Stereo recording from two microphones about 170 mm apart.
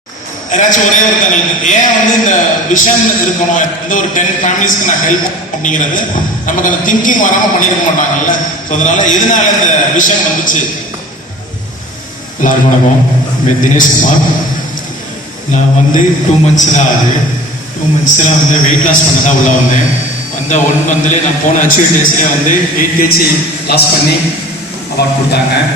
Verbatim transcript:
ஏதாச்சும் ஒரே ஒருத்தங்களுக்கு ஏன் வந்து இந்த விஷன் இருக்கணும், இந்த ஒரு டென் ஃபேமிலிஸ்க்கு நான் ஹெல்ப் அப்படிங்கிறது நமக்கு அந்த திங்கிங் வராமல் பண்ணிருக்க மாட்டாங்கல்ல. ஸோ அதனால எதனால இந்த விஷன் வந்துச்சு? எல்லாருக்கும் வணக்கம். தினேஷ்குமார். நான் வந்து டூ மந்த்ஸ் தான் ஆகுது. டூ மந்த்ஸில் வந்து வெயிட் லாஸ் பண்ண தான் உள்ள வந்தேன். வந்த ஒன் மந்த்லேயே நான் போன அச்சீவ் டேஸ்லேயே வந்து எயிட் கேஜி லாஸ் பண்ணி அவார்ட் கொடுத்தாங்க.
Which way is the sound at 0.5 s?
50° left (ahead or behind).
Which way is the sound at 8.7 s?
50° left (ahead or behind).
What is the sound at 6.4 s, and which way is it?
A man's voice, 50° left (ahead or behind).